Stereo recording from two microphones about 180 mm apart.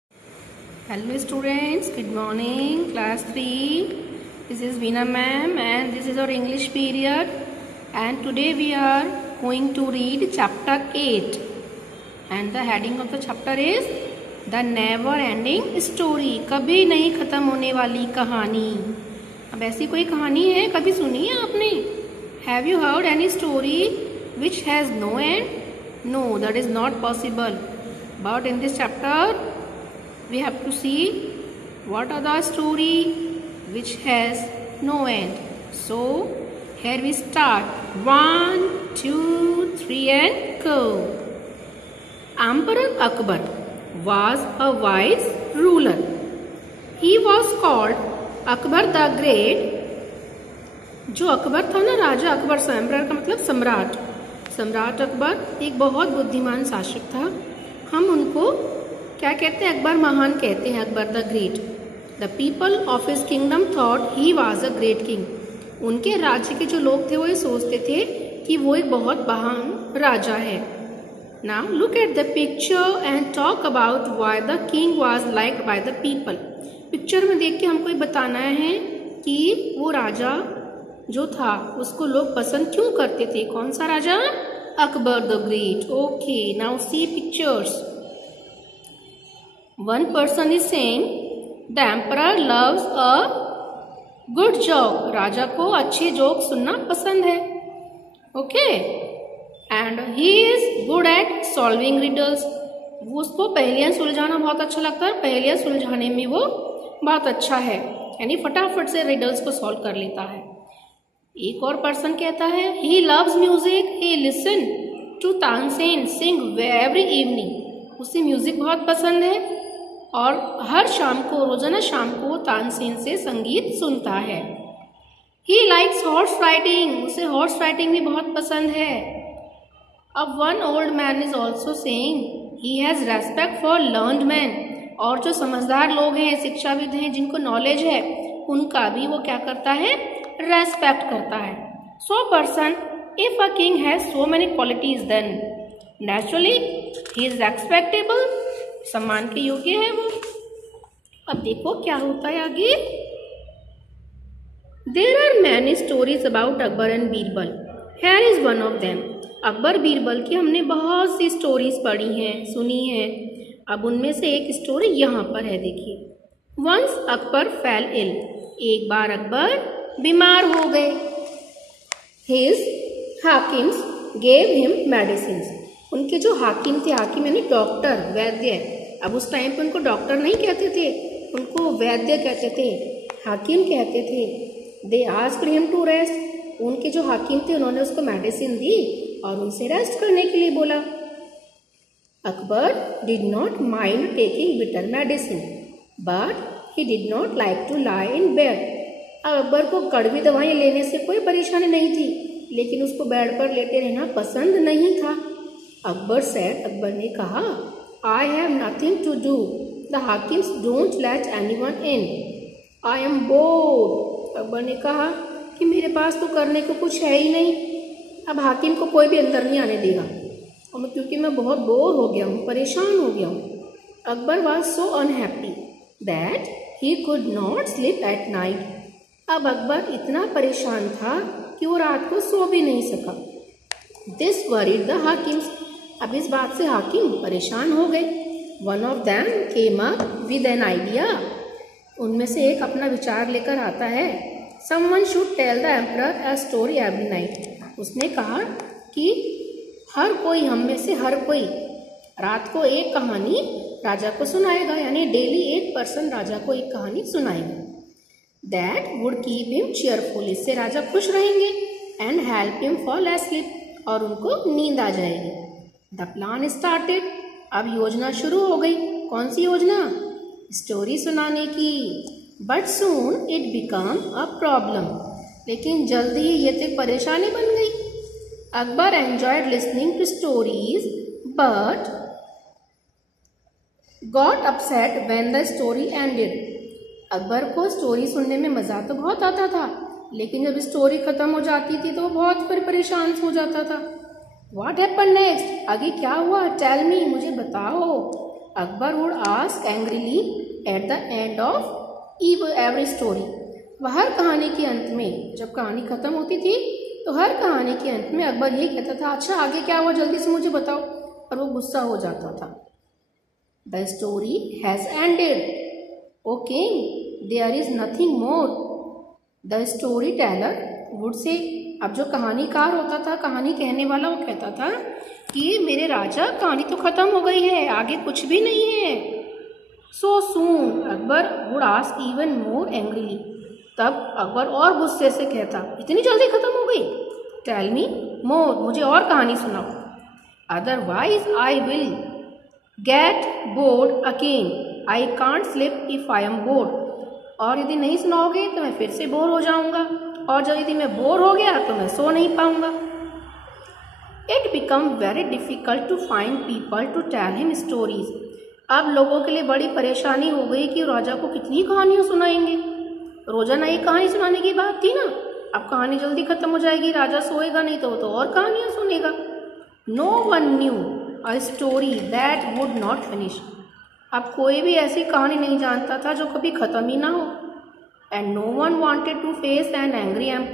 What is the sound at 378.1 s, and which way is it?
A woman's voice, 10° left (ahead or behind).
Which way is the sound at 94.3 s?
5° left (ahead or behind).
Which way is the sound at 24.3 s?
5° left (ahead or behind).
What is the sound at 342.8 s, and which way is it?
A woman's voice, 5° left (ahead or behind).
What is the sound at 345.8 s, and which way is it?
A woman's voice, 10° left (ahead or behind).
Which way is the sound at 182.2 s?
5° right (ahead or behind).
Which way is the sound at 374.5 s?
45° left (ahead or behind).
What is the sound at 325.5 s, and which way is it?
A woman's voice, 10° left (ahead or behind).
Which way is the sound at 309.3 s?
15° right (ahead or behind).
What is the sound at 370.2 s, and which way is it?
A woman's voice, 10° left (ahead or behind).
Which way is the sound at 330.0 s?
Centre (ahead or behind).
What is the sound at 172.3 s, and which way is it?
A woman's voice, 15° right (ahead or behind).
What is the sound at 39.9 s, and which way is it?
A woman's voice, centre (ahead or behind).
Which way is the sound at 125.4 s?
5° left (ahead or behind).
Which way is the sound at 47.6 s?
5° left (ahead or behind).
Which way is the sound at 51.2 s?
5° left (ahead or behind).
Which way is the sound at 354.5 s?
5° left (ahead or behind).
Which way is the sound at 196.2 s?
10° right (ahead or behind).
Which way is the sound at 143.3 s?
10° left (ahead or behind).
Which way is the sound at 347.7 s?
45° left (ahead or behind).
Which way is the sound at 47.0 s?
5° left (ahead or behind).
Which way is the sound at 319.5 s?
15° right (ahead or behind).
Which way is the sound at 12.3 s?
5° left (ahead or behind).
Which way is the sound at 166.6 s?
5° left (ahead or behind).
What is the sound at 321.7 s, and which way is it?
A woman's voice, 15° right (ahead or behind).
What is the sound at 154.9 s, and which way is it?
A woman's voice, 5° left (ahead or behind).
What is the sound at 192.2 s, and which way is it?
A woman's voice, 10° right (ahead or behind).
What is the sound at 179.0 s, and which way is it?
A woman's voice, 5° right (ahead or behind).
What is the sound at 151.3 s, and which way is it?
A woman's voice, 10° left (ahead or behind).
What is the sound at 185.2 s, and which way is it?
A woman's voice, 15° right (ahead or behind).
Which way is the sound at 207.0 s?
15° right (ahead or behind).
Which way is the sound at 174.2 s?
15° right (ahead or behind).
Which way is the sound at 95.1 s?
5° left (ahead or behind).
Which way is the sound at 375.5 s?
5° left (ahead or behind).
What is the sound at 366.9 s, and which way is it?
A woman's voice, 5° left (ahead or behind).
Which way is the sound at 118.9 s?
Centre (ahead or behind).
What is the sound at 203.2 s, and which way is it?
A woman's voice, 10° right (ahead or behind).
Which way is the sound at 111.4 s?
5° left (ahead or behind).